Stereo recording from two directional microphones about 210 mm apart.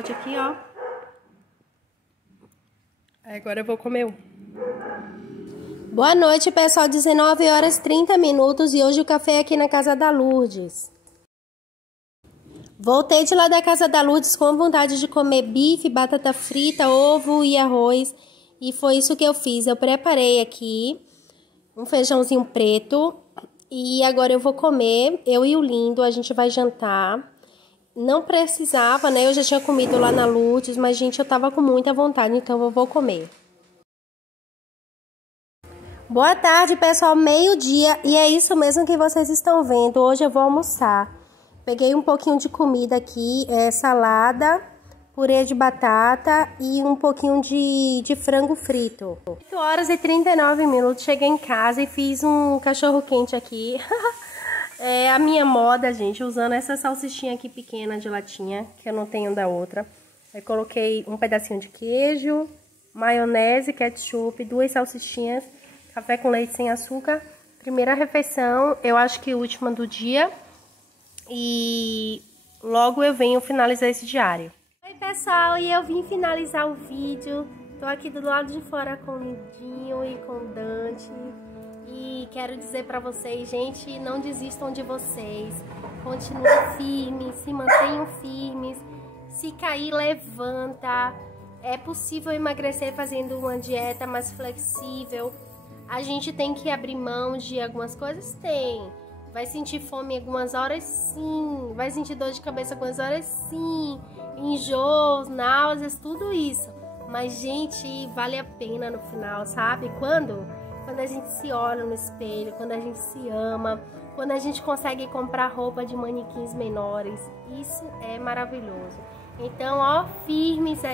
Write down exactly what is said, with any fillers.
Aqui, ó. Agora eu vou comer um. Boa noite, pessoal. dezenove horas e trinta minutos e hoje o café aqui na casa da Lourdes. Voltei de lá da casa da Lourdes com vontade de comer bife, batata frita, ovo e arroz. E foi isso que eu fiz. Eu preparei aqui um feijãozinho preto. E agora eu vou comer. Eu e o Lindo, a gente vai jantar. Não precisava, né? Eu já tinha comido lá na Lourdes, mas, gente, eu tava com muita vontade, então eu vou comer. Boa tarde, pessoal. Meio-dia. E é isso mesmo que vocês estão vendo. Hoje eu vou almoçar. Peguei um pouquinho de comida aqui, é, salada, purê de batata e um pouquinho de, de frango frito. oito horas e trinta e nove minutos. Cheguei em casa e fiz um cachorro quente aqui. É a minha moda, gente, usando essa salsichinha aqui pequena de latinha, que eu não tenho da outra. Aí coloquei um pedacinho de queijo, maionese, ketchup, duas salsichinhas, café com leite sem açúcar. Primeira refeição, eu acho que última do dia. E logo eu venho finalizar esse diário. Oi, pessoal, e eu vim finalizar o vídeo. Tô aqui do lado de fora com o Lindinho e com o Dante. E quero dizer pra vocês, gente, não desistam de vocês. Continuem firmes, se mantenham firmes. Se cair, levanta. É possível emagrecer fazendo uma dieta mais flexível. A gente tem que abrir mão de algumas coisas? Tem. Vai sentir fome algumas horas? Sim. Vai sentir dor de cabeça algumas horas? Sim. Enjoos, náuseas, tudo isso. Mas, gente, vale a pena no final, sabe? Quando... Quando a gente se olha no espelho, quando a gente se ama, quando a gente consegue comprar roupa de manequins menores, isso é maravilhoso. Então, ó, firmes aí.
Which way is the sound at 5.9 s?
20° left (ahead or behind).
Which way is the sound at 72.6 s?
5° left (ahead or behind).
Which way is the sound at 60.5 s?
10° left (ahead or behind).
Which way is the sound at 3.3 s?
5° left (ahead or behind).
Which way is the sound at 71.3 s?
40° left (ahead or behind).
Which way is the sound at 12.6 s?
15° left (ahead or behind).